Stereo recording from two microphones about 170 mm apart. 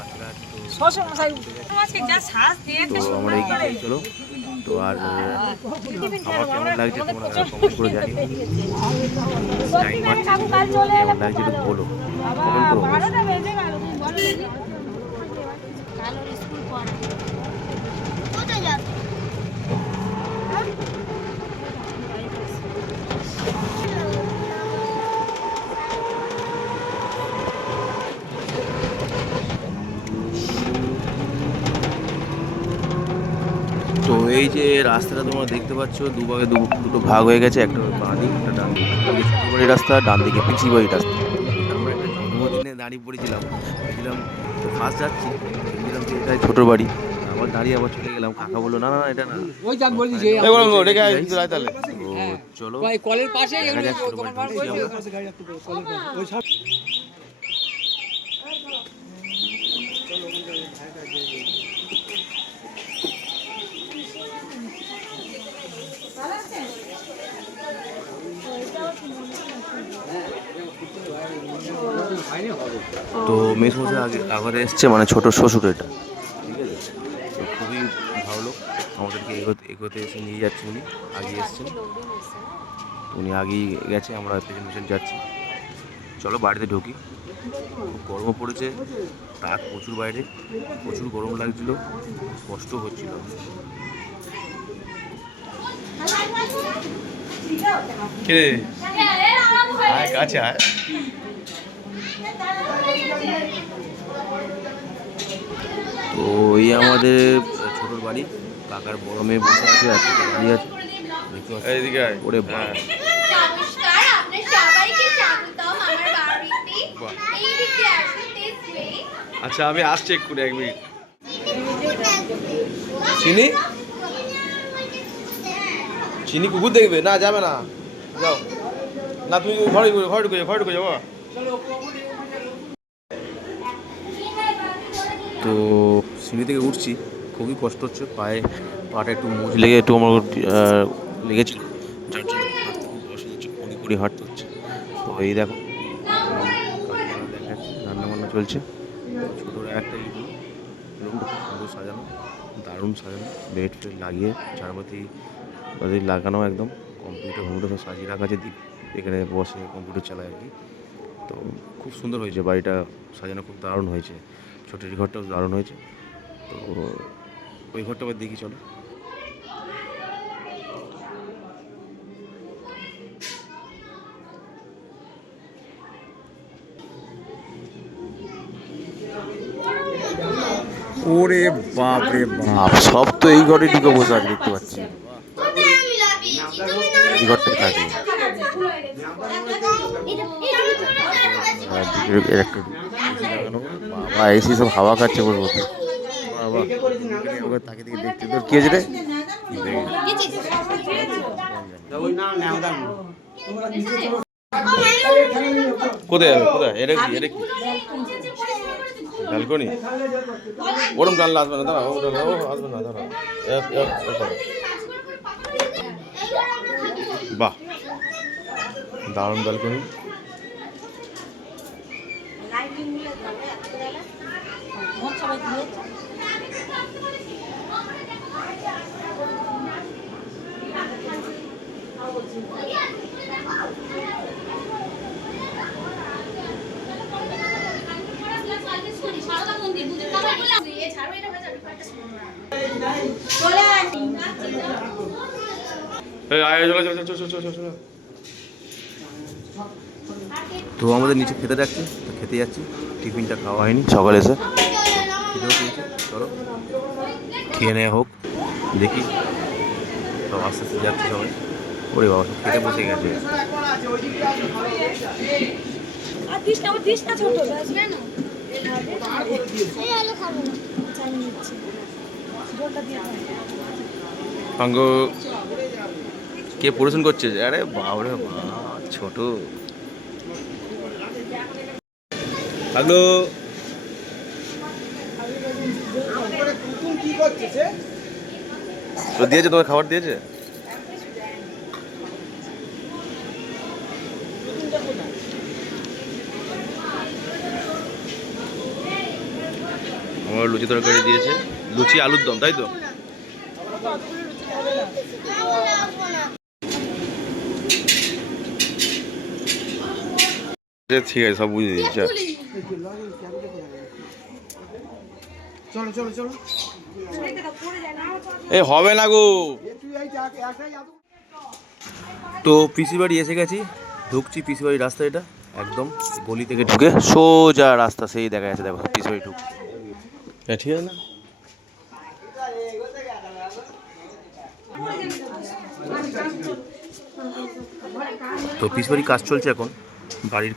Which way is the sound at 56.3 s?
65° right (ahead or behind).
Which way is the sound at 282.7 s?
20° left (ahead or behind).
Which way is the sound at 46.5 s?
Centre (ahead or behind).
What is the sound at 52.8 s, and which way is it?
Speech, 60° right (ahead or behind).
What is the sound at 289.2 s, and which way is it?
Speech, 20° right (ahead or behind).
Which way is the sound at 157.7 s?
65° left (ahead or behind).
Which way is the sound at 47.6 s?
60° left (ahead or behind).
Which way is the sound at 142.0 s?
Centre (ahead or behind).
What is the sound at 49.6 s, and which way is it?
A man's voice, 35° right (ahead or behind).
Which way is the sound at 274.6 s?
5° right (ahead or behind).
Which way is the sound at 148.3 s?
Centre (ahead or behind).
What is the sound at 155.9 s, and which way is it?
Speech, 60° left (ahead or behind).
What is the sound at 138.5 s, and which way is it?
Speech, centre (ahead or behind).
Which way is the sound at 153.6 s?
60° left (ahead or behind).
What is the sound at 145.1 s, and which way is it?
Speech, centre (ahead or behind).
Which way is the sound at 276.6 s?
20° right (ahead or behind).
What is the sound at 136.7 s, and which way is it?
Speech, 60° left (ahead or behind).